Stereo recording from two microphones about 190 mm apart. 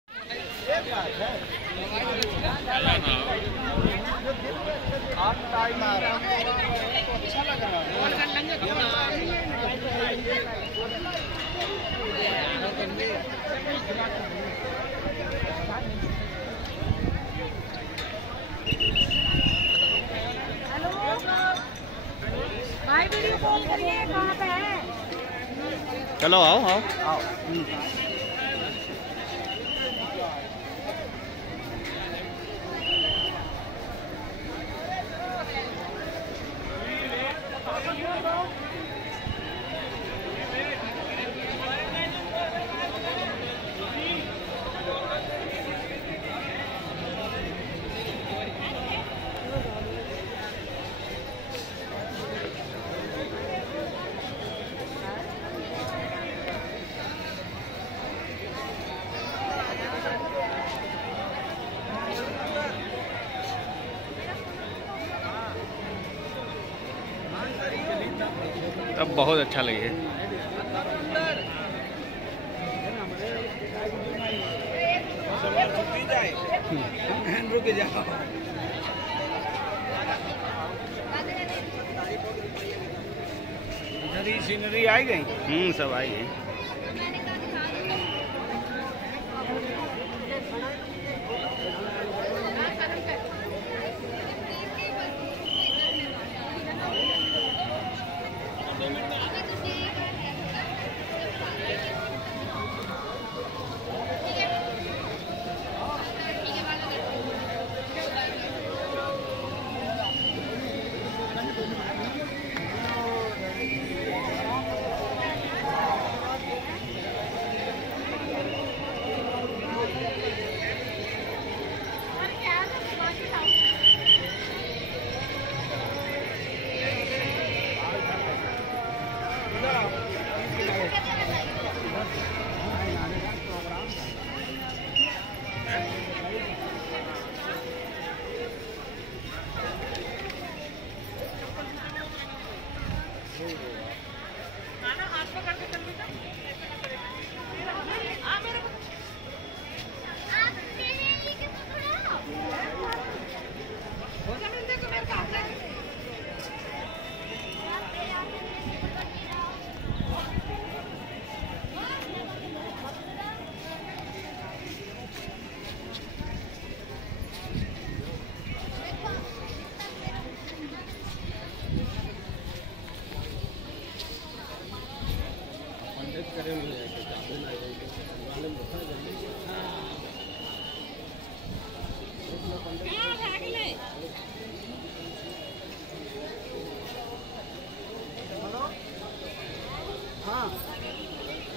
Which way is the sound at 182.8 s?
40° right (ahead or behind).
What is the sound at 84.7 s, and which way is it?
Speech, 5° right (ahead or behind).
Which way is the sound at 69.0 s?
5° left (ahead or behind).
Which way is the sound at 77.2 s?
55° left (ahead or behind).